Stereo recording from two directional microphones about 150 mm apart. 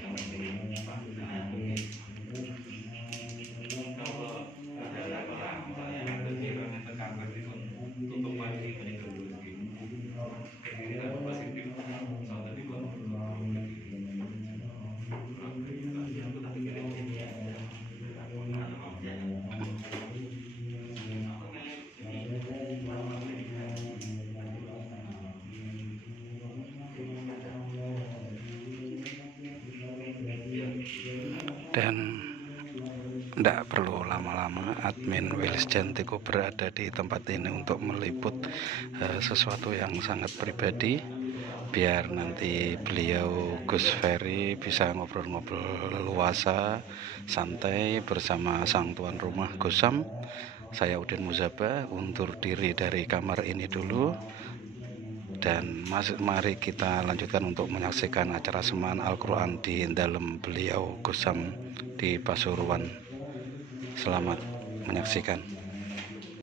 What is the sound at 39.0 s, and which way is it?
Speech, 30° right (ahead or behind).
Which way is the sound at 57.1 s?
20° right (ahead or behind).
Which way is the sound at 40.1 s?
25° right (ahead or behind).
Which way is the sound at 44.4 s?
25° right (ahead or behind).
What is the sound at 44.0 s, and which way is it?
Speech, 35° right (ahead or behind).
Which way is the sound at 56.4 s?
40° right (ahead or behind).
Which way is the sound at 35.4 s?
20° right (ahead or behind).